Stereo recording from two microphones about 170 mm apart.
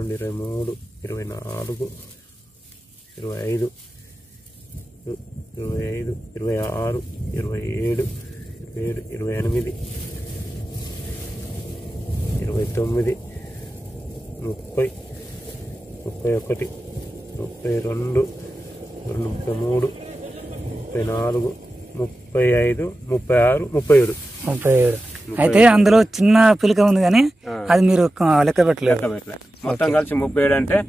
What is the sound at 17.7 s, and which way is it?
Speech, 15° left (ahead or behind).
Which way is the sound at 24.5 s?
15° right (ahead or behind).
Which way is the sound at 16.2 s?
15° left (ahead or behind).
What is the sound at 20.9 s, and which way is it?
Speech, 15° left (ahead or behind).